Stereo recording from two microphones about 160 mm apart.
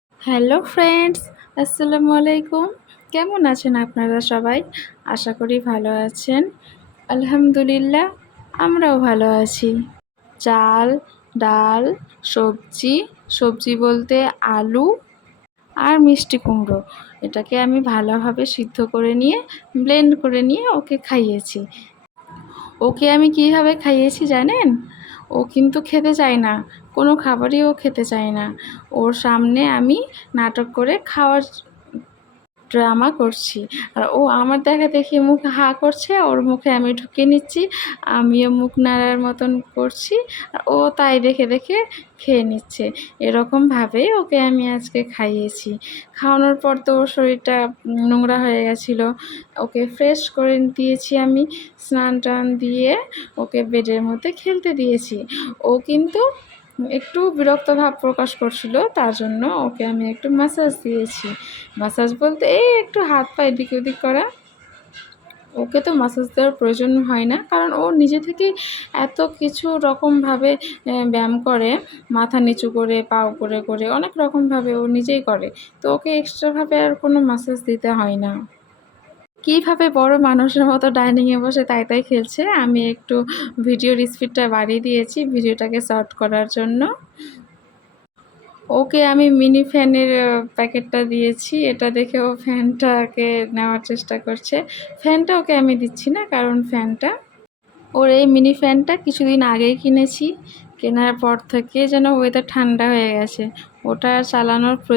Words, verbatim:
Hello friends, আসসালামু আলাইকুম। কেমন আছেন আপনারা সবাই? আশা করি ভালো আছেন। আলহামদুলিল্লাহ, আমরাও ভালো আছি। চাল, ডাল, সবজি সবজি বলতে আলু আর মিষ্টি কুমড়ো, এটাকে আমি ভালোভাবে সিদ্ধ করে নিয়ে ব্লেন্ড করে নিয়ে ওকে খাইয়েছি। ওকে আমি কীভাবে খাইয়েছি জানেন? ও কিন্তু খেতে চায় না, কোনো খাবারই ও খেতে চায় না। ওর সামনে আমি নাটক করে খাওয়ার ড্রামা করছি, আর ও আমার দেখা দেখি মুখ হা করছে, ওর মুখে আমি ঢুকিয়ে নিচ্ছি, আমিও মুখ নাড়ার মতন করছি, আর ও তাই দেখে দেখে খেয়ে নিচ্ছে। এরকমভাবে ওকে আমি আজকে খাইয়েছি। খাওয়ানোর পর তো ওর শরীরটা নোংরা হয়ে গেছিলো, ওকে ফ্রেশ করে দিয়েছি আমি, স্নান টান দিয়ে ওকে বেডের মধ্যে খেলতে দিয়েছি। ও কিন্তু একটু বিরক্ত ভাব প্রকাশ করছিল, তার জন্য ওকে আমি একটু ম্যাসাজ দিয়েছি। ম্যাসাজ বলতে এই একটু হাত পা এদিক ওদিক করা। ওকে তো ম্যাসাজ দেওয়ার প্রয়োজন হয় না, কারণ ও নিজে থেকেই এত কিছু রকমভাবে ব্যায়াম করে, মাথা নিচু করে পা উপরে করে অনেক রকমভাবে ও নিজেই করে, তো ওকে এক্সট্রাভাবে আর কোনো ম্যাসাজ দিতে হয় না। কীভাবে বড় মানুষের মতো ডাইনিংয়ে বসে তাই তাই খেলছে, আমি একটু ভিডিওর স্পিডটা বাড়িয়ে দিয়েছি ভিডিওটাকে শর্ট করার জন্য। ওকে আমি মিনি ফ্যানের প্যাকেটটা দিয়েছি, এটা দেখে ও ফ্যানটাকে নেওয়ার চেষ্টা করছে। ফ্যানটা ওকে আমি দিচ্ছি না, কারণ ফ্যানটা ওর এই মিনি ফ্যানটা কিছুদিন আগেই কিনেছি, কেনার পর থেকে যেন ওয়েদার ঠান্ডা হয়ে গেছে, ওটা চালানোর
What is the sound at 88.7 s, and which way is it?
A woman's voice, 50° left (ahead or behind).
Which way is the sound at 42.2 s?
55° left (ahead or behind).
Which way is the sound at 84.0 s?
55° left (ahead or behind).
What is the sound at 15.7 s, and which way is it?
Speech, 70° left (ahead or behind).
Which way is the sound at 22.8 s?
60° left (ahead or behind).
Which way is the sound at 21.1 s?
60° left (ahead or behind).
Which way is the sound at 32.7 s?
60° left (ahead or behind).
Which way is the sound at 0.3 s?
70° left (ahead or behind).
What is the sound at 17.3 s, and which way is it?
Speech, 55° left (ahead or behind).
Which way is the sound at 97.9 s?
60° left (ahead or behind).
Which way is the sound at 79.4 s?
55° left (ahead or behind).